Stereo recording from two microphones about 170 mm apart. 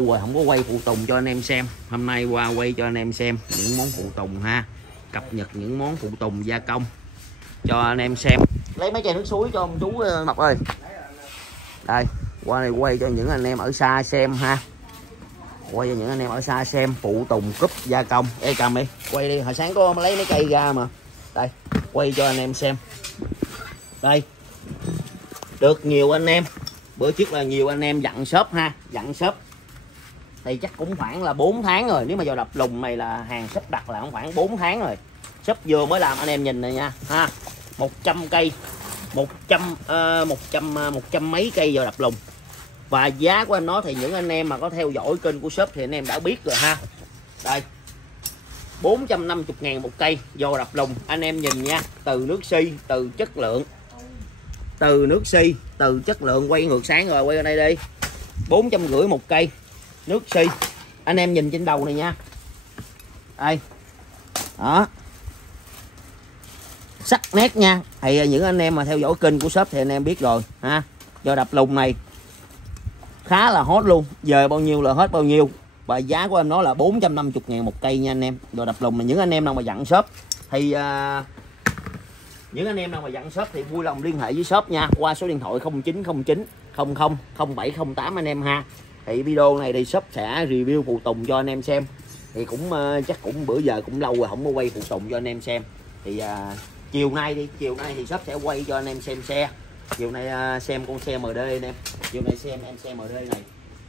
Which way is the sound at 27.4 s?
Centre (ahead or behind).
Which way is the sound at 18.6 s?
40° left (ahead or behind).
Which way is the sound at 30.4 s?
Centre (ahead or behind).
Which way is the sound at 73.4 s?
25° right (ahead or behind).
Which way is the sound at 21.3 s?
45° left (ahead or behind).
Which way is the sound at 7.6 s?
5° right (ahead or behind).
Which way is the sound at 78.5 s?
30° right (ahead or behind).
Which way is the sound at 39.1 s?
65° left (ahead or behind).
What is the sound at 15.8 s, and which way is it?
Speech, 5° left (ahead or behind).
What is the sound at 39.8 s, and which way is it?
Speech, 40° left (ahead or behind).